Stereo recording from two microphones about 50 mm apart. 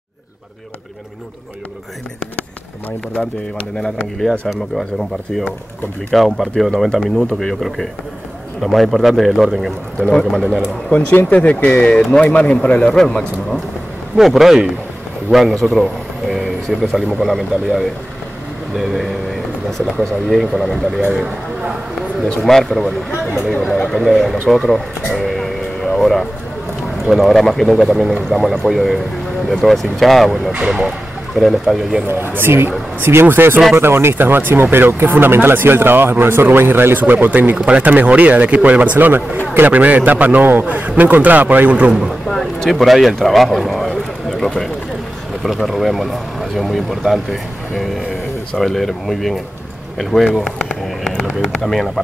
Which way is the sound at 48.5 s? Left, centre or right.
Centre.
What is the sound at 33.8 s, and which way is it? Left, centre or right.
Speech, right.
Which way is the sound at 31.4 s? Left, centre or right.
Centre.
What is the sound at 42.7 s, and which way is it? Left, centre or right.
Speech, centre.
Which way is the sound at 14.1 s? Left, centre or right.
Centre.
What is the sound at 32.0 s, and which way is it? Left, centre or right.
Speech, right.